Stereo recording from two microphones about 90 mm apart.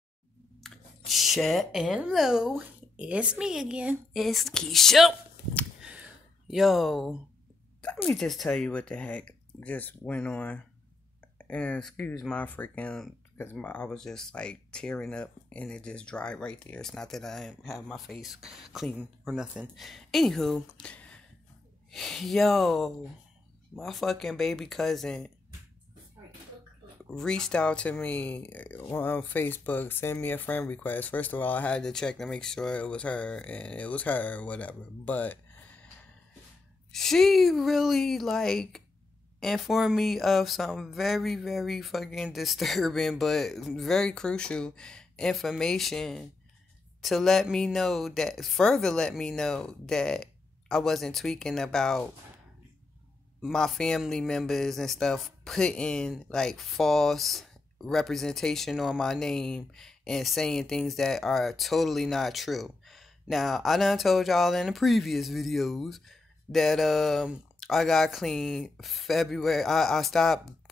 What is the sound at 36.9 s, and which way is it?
Speech, 5° left (ahead or behind).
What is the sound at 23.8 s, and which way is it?
Speech, centre (ahead or behind).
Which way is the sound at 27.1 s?
5° left (ahead or behind).